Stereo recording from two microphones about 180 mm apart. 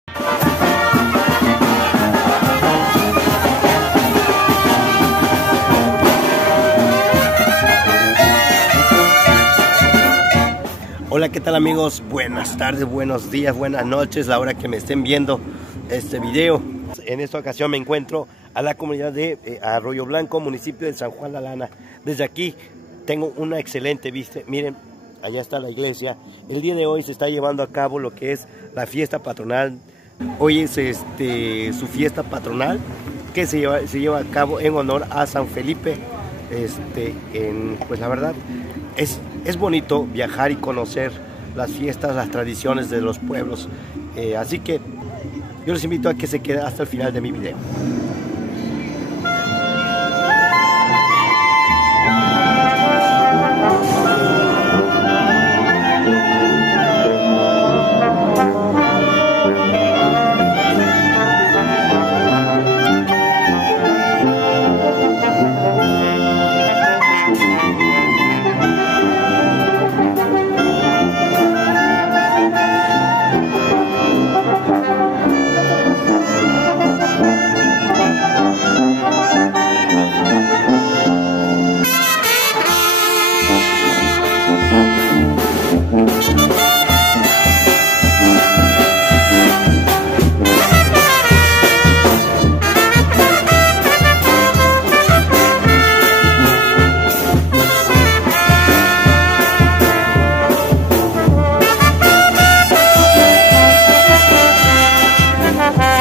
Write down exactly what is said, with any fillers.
Hola, ¿qué tal amigos? Buenas tardes, buenos días, buenas noches, la hora que me estén viendo este video. En esta ocasión me encuentro a la comunidad de eh, Arroyo Blanco, municipio de San Juan La Lana. Desde aquí tengo una excelente vista. Miren, allá está la iglesia. El día de hoy se está llevando a cabo lo que es la fiesta patronal. Hoy es este, su fiesta patronal que se lleva, se lleva a cabo en honor a San Felipe. Este, en, pues la verdad es, es bonito viajar y conocer las fiestas, las tradiciones de los pueblos, eh, así que yo les invito a que se queden hasta el final de mi video.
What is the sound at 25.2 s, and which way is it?
Speech, 25° left (ahead or behind).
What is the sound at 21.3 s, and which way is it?
A man's voice, 10° left (ahead or behind).